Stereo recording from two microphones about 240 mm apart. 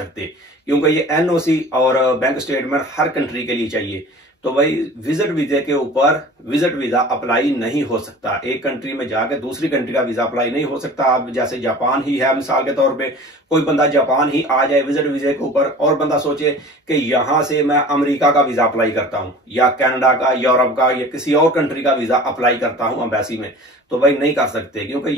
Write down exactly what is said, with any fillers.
सकते, क्योंकि ये एनओसी और बैंक स्टेटमेंट हर कंट्री के लिए चाहिए। तो भाई विजिट वीजा के ऊपर विजिट वीजा अप्लाई नहीं हो सकता। एक कंट्री में जाकर दूसरी कंट्री का वीजा अप्लाई नहीं हो सकता। अब जैसे जापान ही है मिसाल के तौर पे, कोई बंदा जापान ही आ जाए विजिट वीजा के ऊपर और बंदा सोचे कि यहां से मैं अमेरिका का वीजा अप्लाई करता हूं या कनाडा का, यूरोप का या किसी और कंट्री का वीजा अप्लाई करता हूं एम्बेसी में, तो भाई नहीं कर सकते, क्योंकि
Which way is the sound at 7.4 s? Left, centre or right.
Centre.